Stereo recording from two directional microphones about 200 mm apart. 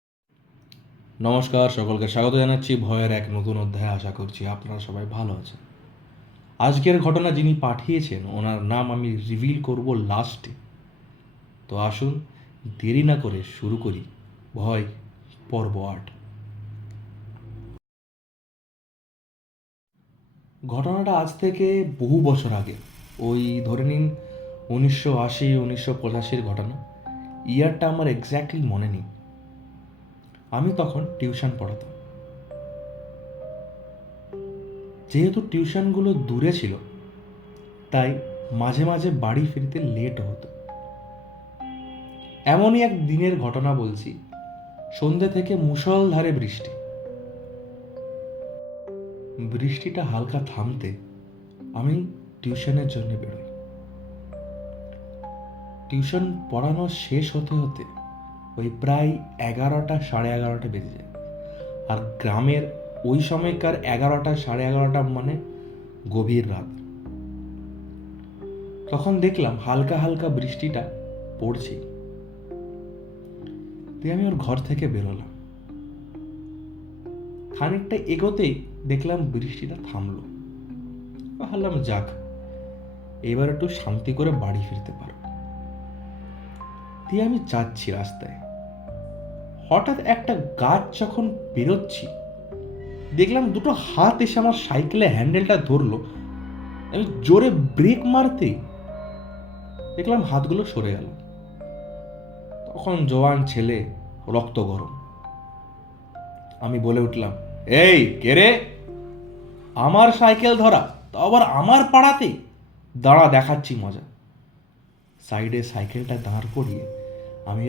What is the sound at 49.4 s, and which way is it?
Speech, 35° left (ahead or behind).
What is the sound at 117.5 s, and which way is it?
A man's voice, 35° left (ahead or behind).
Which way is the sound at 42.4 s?
35° left (ahead or behind).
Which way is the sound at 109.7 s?
35° left (ahead or behind).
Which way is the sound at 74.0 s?
35° left (ahead or behind).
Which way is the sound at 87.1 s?
35° left (ahead or behind).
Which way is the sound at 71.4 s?
35° left (ahead or behind).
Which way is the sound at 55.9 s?
35° left (ahead or behind).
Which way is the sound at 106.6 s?
35° left (ahead or behind).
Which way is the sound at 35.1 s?
35° left (ahead or behind).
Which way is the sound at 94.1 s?
35° left (ahead or behind).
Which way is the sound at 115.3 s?
35° left (ahead or behind).